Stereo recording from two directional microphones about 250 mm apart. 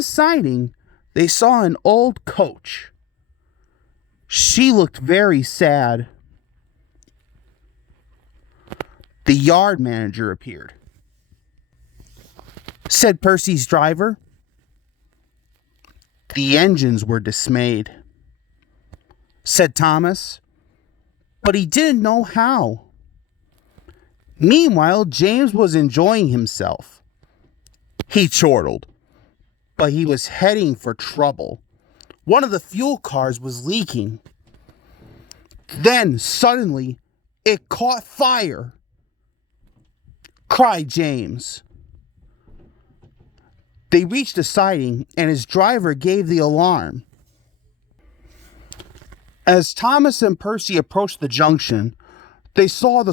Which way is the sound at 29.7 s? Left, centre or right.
Left.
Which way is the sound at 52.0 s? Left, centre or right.
Left.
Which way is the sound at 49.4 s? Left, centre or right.
Left.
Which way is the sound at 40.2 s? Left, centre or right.
Left.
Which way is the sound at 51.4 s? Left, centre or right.
Left.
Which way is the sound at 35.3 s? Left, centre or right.
Left.